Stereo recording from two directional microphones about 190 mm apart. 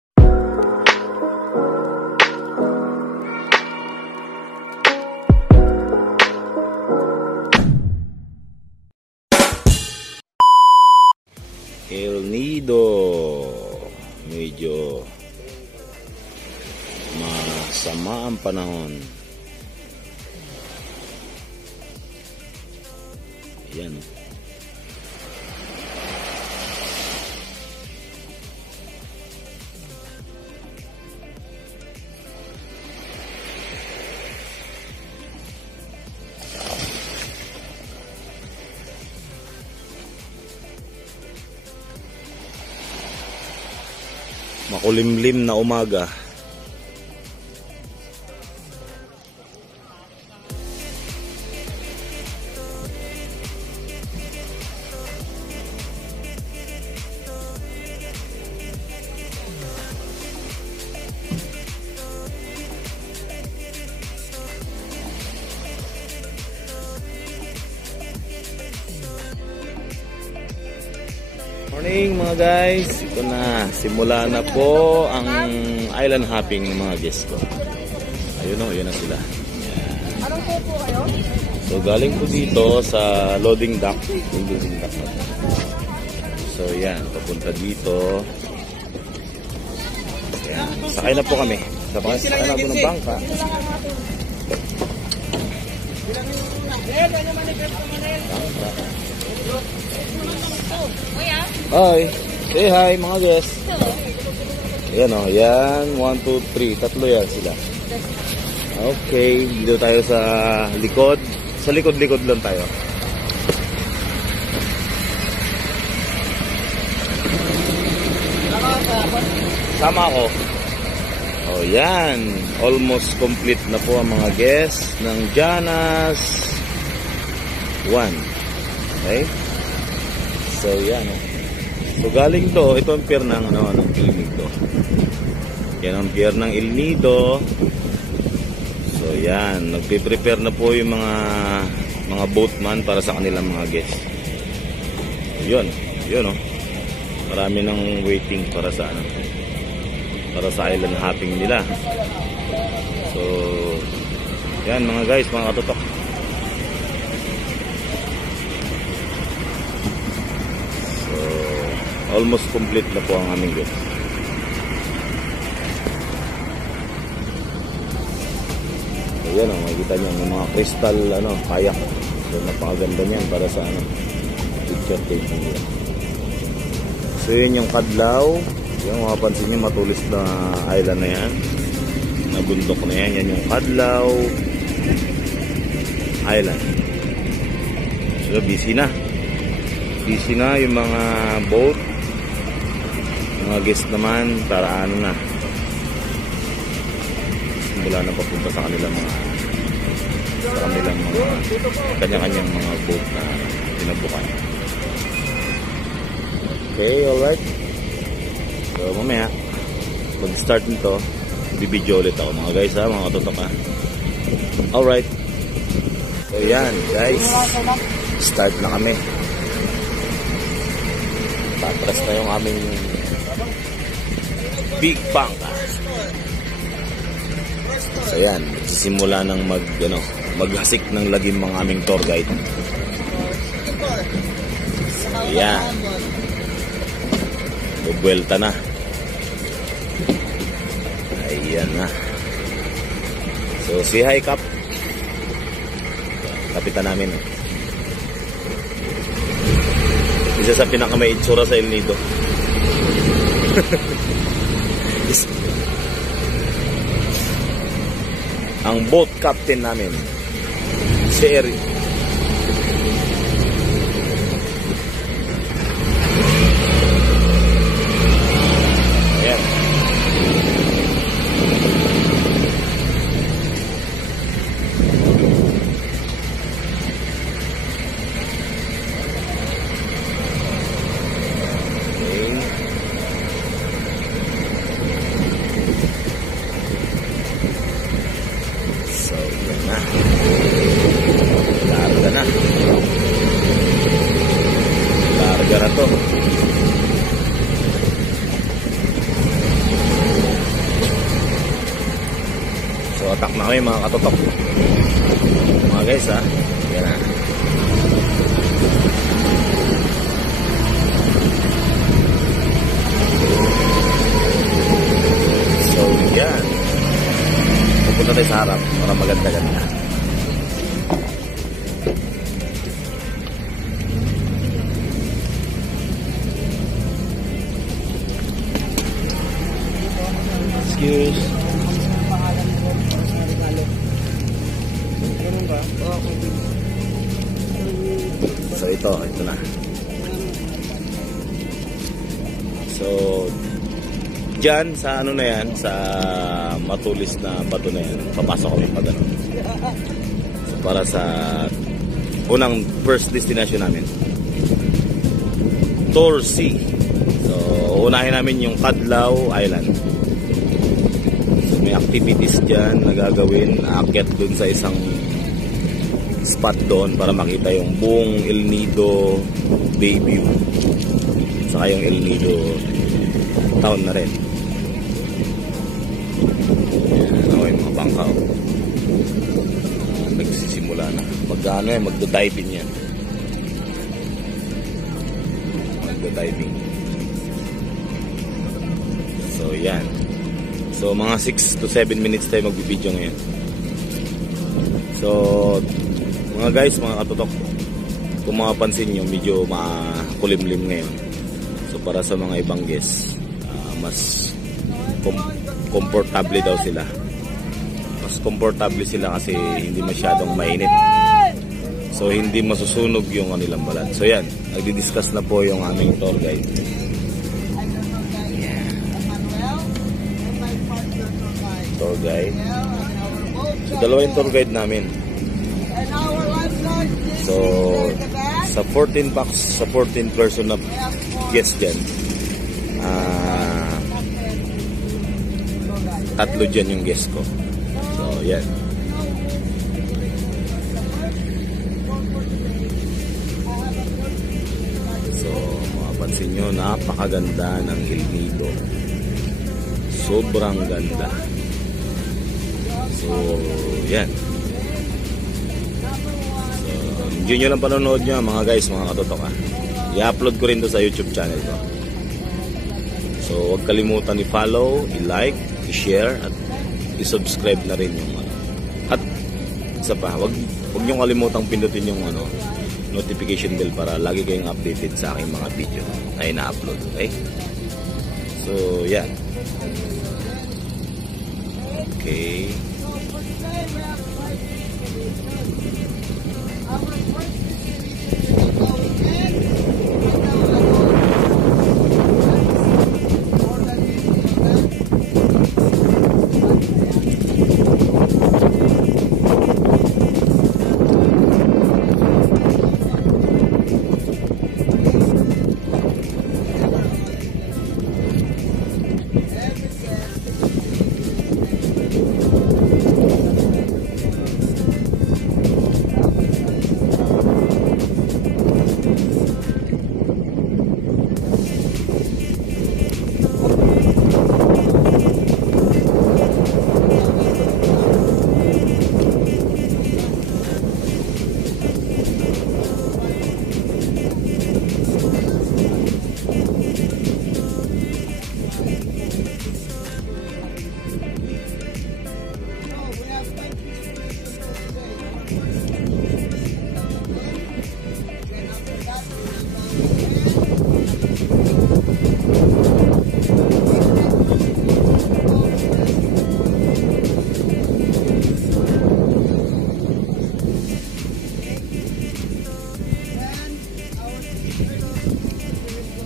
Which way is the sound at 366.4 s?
5° left (ahead or behind).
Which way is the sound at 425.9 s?
Centre (ahead or behind).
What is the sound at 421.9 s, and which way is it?
Speech, centre (ahead or behind).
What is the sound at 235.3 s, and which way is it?
Speech, 5° left (ahead or behind).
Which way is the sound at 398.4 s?
10° left (ahead or behind).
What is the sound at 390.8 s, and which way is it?
Speech, centre (ahead or behind).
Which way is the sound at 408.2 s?
Centre (ahead or behind).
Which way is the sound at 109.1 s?
20° left (ahead or behind).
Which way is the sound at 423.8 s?
5° left (ahead or behind).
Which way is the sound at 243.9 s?
10° left (ahead or behind).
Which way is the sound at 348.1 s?
Centre (ahead or behind).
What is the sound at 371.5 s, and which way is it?
Speech, 10° left (ahead or behind).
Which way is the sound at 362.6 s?
10° left (ahead or behind).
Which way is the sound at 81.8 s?
Centre (ahead or behind).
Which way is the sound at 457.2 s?
Centre (ahead or behind).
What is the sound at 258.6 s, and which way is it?
Speech, 5° left (ahead or behind).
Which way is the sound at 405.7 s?
Centre (ahead or behind).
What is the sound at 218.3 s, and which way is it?
Speech, 15° left (ahead or behind).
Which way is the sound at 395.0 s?
10° left (ahead or behind).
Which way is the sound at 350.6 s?
5° left (ahead or behind).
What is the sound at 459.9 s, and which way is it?
Speech, centre (ahead or behind).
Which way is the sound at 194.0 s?
5° left (ahead or behind).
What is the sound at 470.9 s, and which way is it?
Speech, centre (ahead or behind).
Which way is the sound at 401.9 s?
5° left (ahead or behind).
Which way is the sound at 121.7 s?
5° left (ahead or behind).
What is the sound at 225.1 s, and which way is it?
Speech, 10° left (ahead or behind).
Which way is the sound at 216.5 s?
15° left (ahead or behind).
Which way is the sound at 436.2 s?
5° left (ahead or behind).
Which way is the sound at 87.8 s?
Centre (ahead or behind).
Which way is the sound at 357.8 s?
Centre (ahead or behind).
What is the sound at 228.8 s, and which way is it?
Speech, 5° left (ahead or behind).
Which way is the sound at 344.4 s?
5° left (ahead or behind).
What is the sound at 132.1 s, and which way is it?
Speech, centre (ahead or behind).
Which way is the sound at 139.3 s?
5° right (ahead or behind).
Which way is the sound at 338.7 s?
15° left (ahead or behind).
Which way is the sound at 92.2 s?
70° left (ahead or behind).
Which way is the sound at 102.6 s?
15° left (ahead or behind).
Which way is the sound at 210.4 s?
10° left (ahead or behind).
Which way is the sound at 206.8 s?
20° left (ahead or behind).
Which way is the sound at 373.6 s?
10° left (ahead or behind).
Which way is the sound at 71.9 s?
5° left (ahead or behind).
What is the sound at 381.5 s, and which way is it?
Speech, 5° left (ahead or behind).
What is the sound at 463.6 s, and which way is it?
Speech, centre (ahead or behind).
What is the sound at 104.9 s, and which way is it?
Speech, 15° left (ahead or behind).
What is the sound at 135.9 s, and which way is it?
Speech, centre (ahead or behind).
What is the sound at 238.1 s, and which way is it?
Speech, 10° left (ahead or behind).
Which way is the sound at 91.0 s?
Centre (ahead or behind).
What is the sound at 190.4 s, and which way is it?
Speech, centre (ahead or behind).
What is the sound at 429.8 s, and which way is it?
Speech, 5° left (ahead or behind).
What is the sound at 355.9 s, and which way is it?
Speech, 5° left (ahead or behind).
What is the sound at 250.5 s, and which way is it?
Speech, 5° left (ahead or behind).